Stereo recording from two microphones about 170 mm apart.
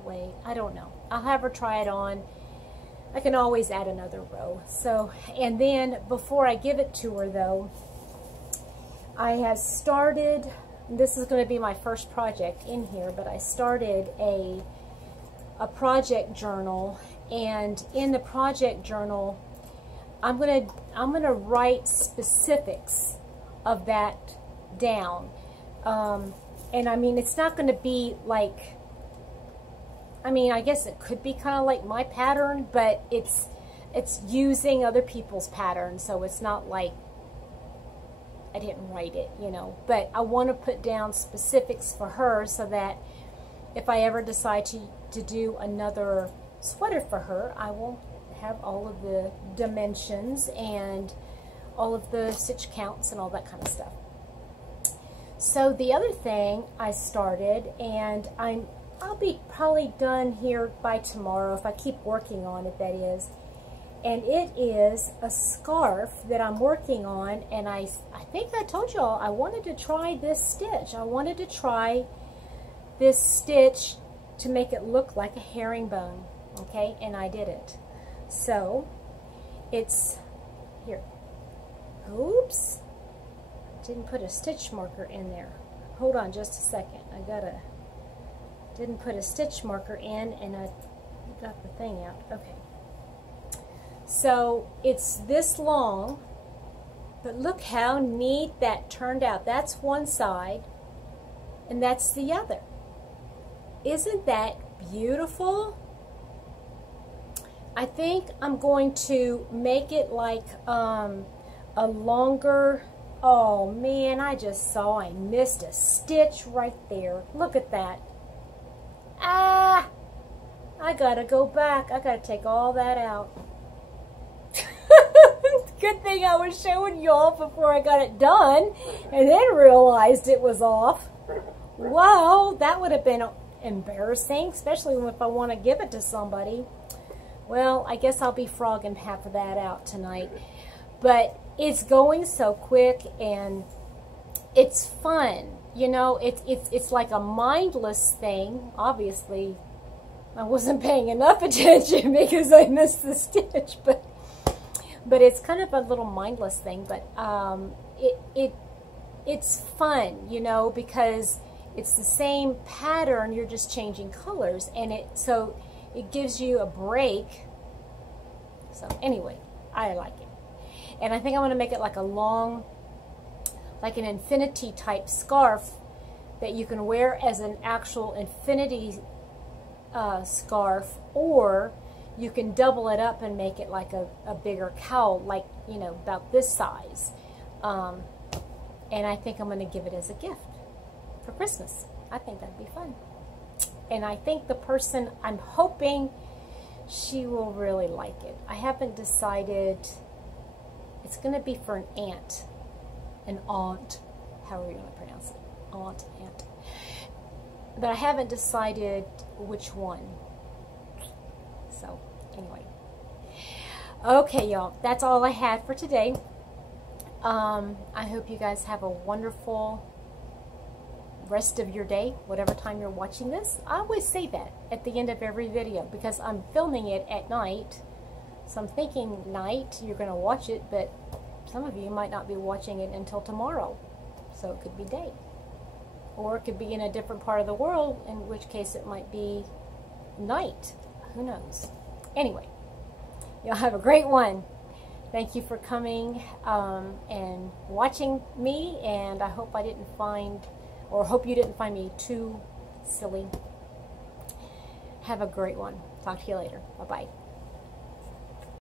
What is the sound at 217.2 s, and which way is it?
A woman's voice, 5° right (ahead or behind).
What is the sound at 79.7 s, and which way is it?
A woman's voice, 5° right (ahead or behind).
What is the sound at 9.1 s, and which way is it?
A woman's voice, 15° right (ahead or behind).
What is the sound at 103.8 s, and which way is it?
A woman's voice, centre (ahead or behind).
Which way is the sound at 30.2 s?
5° right (ahead or behind).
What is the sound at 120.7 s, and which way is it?
Speech, 10° right (ahead or behind).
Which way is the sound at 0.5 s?
5° right (ahead or behind).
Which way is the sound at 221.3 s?
5° right (ahead or behind).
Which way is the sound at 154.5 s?
20° right (ahead or behind).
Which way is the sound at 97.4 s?
Centre (ahead or behind).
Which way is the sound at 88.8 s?
5° right (ahead or behind).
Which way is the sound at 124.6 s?
5° right (ahead or behind).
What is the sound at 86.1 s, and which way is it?
A woman's voice, 5° right (ahead or behind).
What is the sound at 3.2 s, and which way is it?
A woman's voice, 5° right (ahead or behind).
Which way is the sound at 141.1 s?
5° right (ahead or behind).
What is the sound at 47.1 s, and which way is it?
A woman's voice, 5° right (ahead or behind).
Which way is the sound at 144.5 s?
5° right (ahead or behind).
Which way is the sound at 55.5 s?
5° right (ahead or behind).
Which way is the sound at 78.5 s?
5° right (ahead or behind).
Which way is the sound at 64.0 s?
10° right (ahead or behind).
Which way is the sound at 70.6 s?
10° right (ahead or behind).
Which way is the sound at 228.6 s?
5° right (ahead or behind).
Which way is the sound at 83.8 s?
5° right (ahead or behind).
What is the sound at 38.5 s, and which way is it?
A woman's voice, 5° right (ahead or behind).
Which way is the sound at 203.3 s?
5° right (ahead or behind).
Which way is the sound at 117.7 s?
10° right (ahead or behind).